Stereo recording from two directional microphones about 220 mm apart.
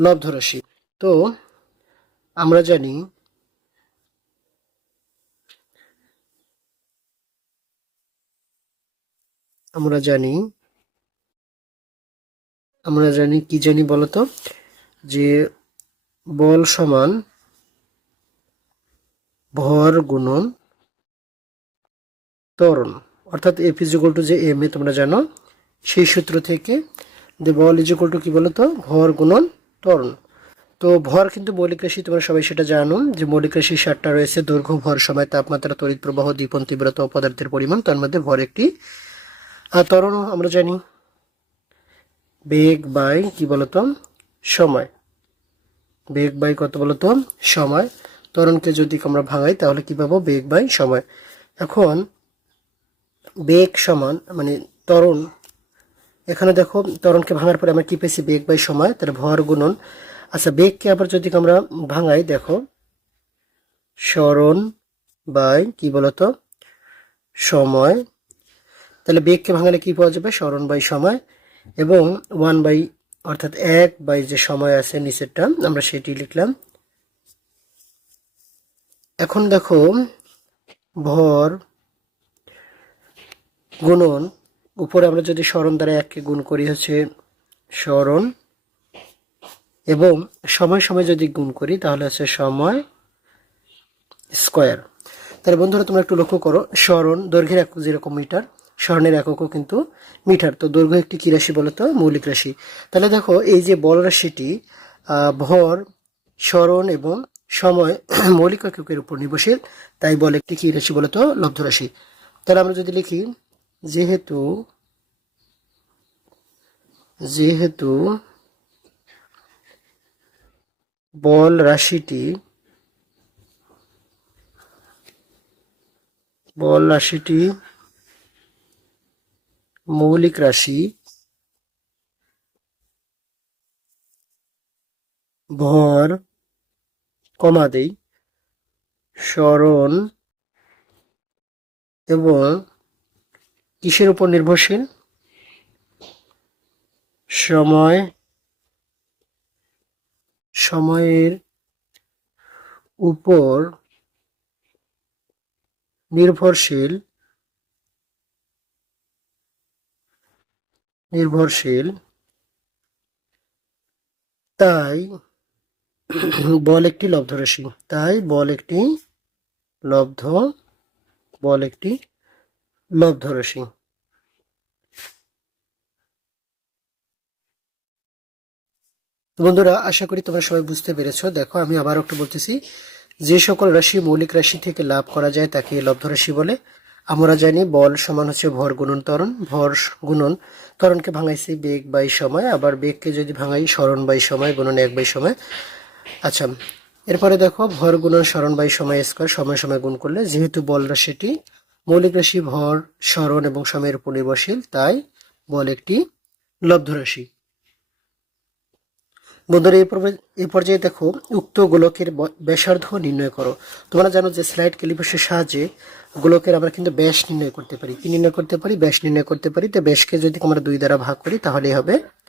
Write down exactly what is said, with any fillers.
লব্ধ রাশি। তো আমরা জানি আমরা জানি আমরা জানি কি জানি বলতো, যে বল সমান ভর গুণন ত্বরণ, অর্থাৎ এফ ইজ ইকুয়াল টু যে এম এ তোমরা জানো, সেই সূত্র থেকে যে বল ইজ ইকুয়াল টু কি বলতো, ভর গুণন ত্বরণ। তো ভর কিন্তু মৌলিক রাশি, তোমরা সবাই সেটা জানো যে মৌলিক রাশি সাতটা রয়েছে, দৈর্ঘ্য, ভর, সময়, তাপমাত্রা, তড়িৎ প্রবাহ, দীপন তীব্রতা ও পদার্থের পরিমাণ, তার মধ্যে ভর একটি। আর ত্বরণ আমরা জানি বেগ বাই কি বলতো, সময়। বেগ বাই কত বলতো, সময়। ত্বরণকে যদি আমরা ভাঙাই তাহলে কি পাবো, বেগ বাই সময়। এখন বেগ সমান মানে ত্বরণ, এখানে দেখো ত্বরণকে ভাঙার পরে আমরা কি পেয়েছি, বেগ বাই সময়, তাহলে ভর গুণন। আচ্ছা বেগকে আবার যদি আমরা ভাঙাই, দেখো সরণ বাই কি বলতো, সময়। তাহলে বেগকে ভাঙালে কি পাওয়া যাবে, সরণ বাই সময়, এবং ওয়ান বাই অর্থাৎ এক বাই যে সময় আছে নিচেরটা আমরা সেটি লিখলাম। এখন দেখো ভর গুণন, উপরে আমরা যদি সরণ দ্বারা এককে গুণ করি হচ্ছে সরণ, এবং সময় সময় যদি গুণ করি তাহলে হচ্ছে সময় স্কোয়ার। তাহলে বন্ধুরা তোমরা একটু লক্ষ্য করো, সরণ দৈর্ঘ্যের একক যেরকম মিটার, সরণের এককও কিন্তু মিটার। তো দৈর্ঘ্য একটি কি রাশি বলতো, মৌলিক রাশি। তাহলে দেখো এই যে বল রাশিটি ভর, সরণ এবং সময় মৌলিক এককের উপর নির্ভরশীল, তাই বল একটি কি রাশি বলতো, লব্ধ রাশি। তাহলে আমরা যদি লিখি যেহেতু যেহেতু বল রাশিটি বল রাশিটি মৌলিক রাশি, ভর কমা দেই সরণ এবং কিসের উপর নির্ভরশীল, সময় সময়ের উপর নির্ভরশীল নির্ভরশীল তাই বল একটি লব্ধ রাশি। তাই বল একটি লব্ধ বল একটি লব্ধ রাশি। বন্ধুরা আশা করি তোমরা সবাই বুঝতে পেরেছো। দেখো আমি আবার একটু বলতেছি, যে সকল রাশি মৌলিক রাশি থেকে লাভ করা যায় তাকে লব্ধ রাশি বলে। আমরা জানি বল সমান হচ্ছে ভর গুণন ত্বরণ, ভর গুণন ত্বরণকে ভাঙাইছি বেগ বাই সময়, আবার বেগকে যদি ভাঙাই সরণ বাই সময় গুণন এক বাই সময়। আচ্ছা এরপরে দেখো ভর গুণন সরণ বাই সময় স্কয়ার, সময় সময় গুণ করলে, যেহেতু বল রাশিটি মৌলিক রাশি, ভর, সরণ এবং সময়ের উপর নির্ভরশীল, তাই বল একটি লব্ধ রাশি। বন্ধুরা এই পর্যায়ে দেখো উক্ত গোলকের ব্যাসার্ধ নির্ণয় করো। তোমরা জানো যে স্লাইড ক্যালিপার্সের সাহায্যে গোলকের আমরা কিন্তু ব্যাস নির্ণয় করতে পারি। কি নির্ণয় করতে পারি? ব্যাস নির্ণয় করতে পারি। তো ব্যাসকে যদি আমরা দুই দ্বারা ভাগ করি তাহলেই হবে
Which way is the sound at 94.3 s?
10° right (ahead or behind).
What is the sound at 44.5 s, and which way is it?
Speech, 10° right (ahead or behind).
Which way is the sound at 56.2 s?
15° right (ahead or behind).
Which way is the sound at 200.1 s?
10° right (ahead or behind).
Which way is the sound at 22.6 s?
10° right (ahead or behind).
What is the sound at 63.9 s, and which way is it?
Speech, 10° right (ahead or behind).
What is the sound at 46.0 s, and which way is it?
Speech, 10° right (ahead or behind).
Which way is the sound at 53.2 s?
15° right (ahead or behind).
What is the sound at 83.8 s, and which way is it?
Speech, 10° right (ahead or behind).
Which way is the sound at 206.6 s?
Centre (ahead or behind).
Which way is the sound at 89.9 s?
10° right (ahead or behind).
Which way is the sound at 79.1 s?
15° right (ahead or behind).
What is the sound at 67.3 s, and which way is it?
Speech, 10° right (ahead or behind).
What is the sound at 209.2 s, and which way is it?
Speech, 15° right (ahead or behind).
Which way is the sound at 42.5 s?
10° right (ahead or behind).